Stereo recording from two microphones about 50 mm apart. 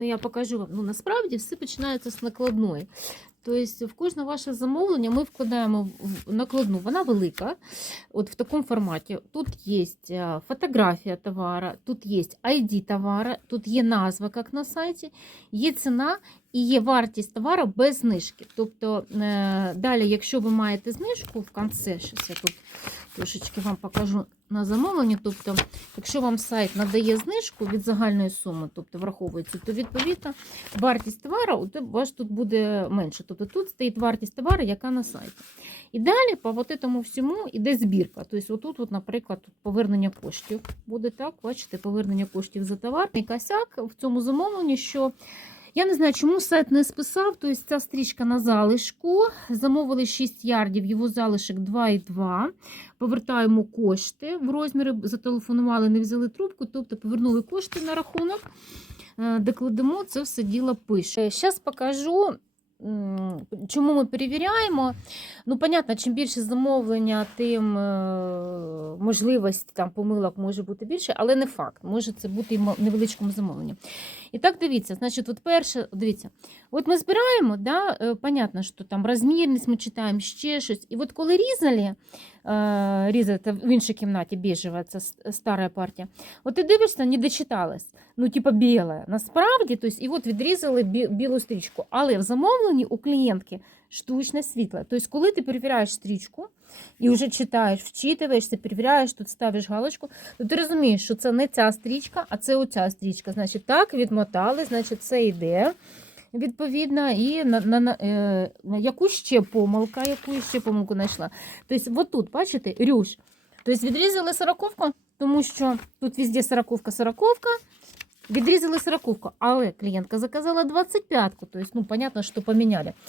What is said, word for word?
Ну, я покажу вам. Ну, насправді все починається з накладної. Тобто в кожне ваше замовлення ми вкладаємо в накладну. Вона велика, от в такому форматі. Тут є фотографія товара, тут є ай ді товара, тут є назва, як на сайті, є ціна і є вартість товару без знижки. Тобто далі, якщо ви маєте знижку в кінці, зараз я тут трошечки вам покажу на замовленні, тобто якщо вам сайт надає знижку від загальної суми, тобто враховується, то відповідно вартість товару у вас тут буде менше. Тобто тут стоїть вартість товару, яка на сайті. І далі по вот этому всьому йде збірка. Тобто отут, от, наприклад, повернення коштів буде так, бачите, повернення коштів за товар. І косяк в цьому замовленні, що я не знаю, чому сайт не списав, тобто ця стрічка на залишку, замовили шість ярдів, його залишок два і два, повертаємо кошти в розміри, зателефонували, не взяли трубку, тобто повернули кошти на рахунок, докладемо, це все діло пише. Зараз покажу, чому ми перевіряємо. Ну, понятно, чим більше замовлення, тим можливість там помилок може бути більше, але не факт. Може це бути і в невеличкому замовленні. І так, дивіться, значить, от перше, дивіться, от ми збираємо, да, понятно, що там розмірність ми читаємо, ще щось. І от коли різали, різали в іншій кімнаті, біжева, це стара партія, от ти дивишся, не дочиталась, ну, типа біла. Насправді, тобто, і от відрізали білу стрічку, але в замовленні у клієнтки штучне світло. Тобто, коли ти перевіряєш стрічку і вже читаєш, вчитуєшся, перевіряєш, тут ставиш галочку, то ти розумієш, що це не ця стрічка, а це оця стрічка. Значить, так, відмотали, значить, це йде, відповідно, і на, на, на, е, яку ще помилка, яку ще помилку знайшла. Тобто, от тут, бачите, рюш. Тобто, відрізали сороковку, тому що тут везде сороковка, сороковка, відрізали сороковку, але клієнтка заказала двадцять п'ятку, тобто, ну, понятно, що поміняли.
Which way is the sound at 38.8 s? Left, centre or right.
Right.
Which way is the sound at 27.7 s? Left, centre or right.
Right.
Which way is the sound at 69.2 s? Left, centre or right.
Right.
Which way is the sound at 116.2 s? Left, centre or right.
Right.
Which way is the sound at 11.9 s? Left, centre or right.
Right.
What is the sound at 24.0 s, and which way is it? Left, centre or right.
A woman's voice, centre.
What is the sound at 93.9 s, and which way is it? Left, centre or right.
Speech, right.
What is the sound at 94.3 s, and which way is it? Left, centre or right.
Speech, right.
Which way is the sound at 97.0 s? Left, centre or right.
Right.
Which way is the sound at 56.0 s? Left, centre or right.
Right.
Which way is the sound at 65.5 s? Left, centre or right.
Centre.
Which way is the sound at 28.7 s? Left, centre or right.
Right.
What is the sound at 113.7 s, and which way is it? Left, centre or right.
Speech, right.